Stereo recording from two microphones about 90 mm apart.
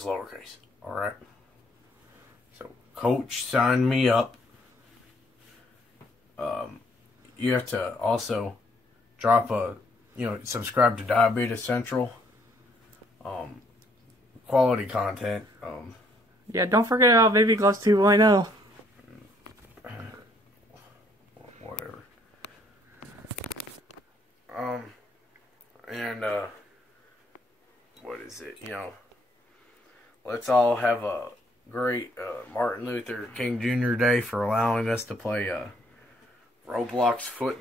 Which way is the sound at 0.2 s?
Centre (ahead or behind).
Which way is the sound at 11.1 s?
5° left (ahead or behind).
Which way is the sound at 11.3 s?
20° left (ahead or behind).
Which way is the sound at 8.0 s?
Centre (ahead or behind).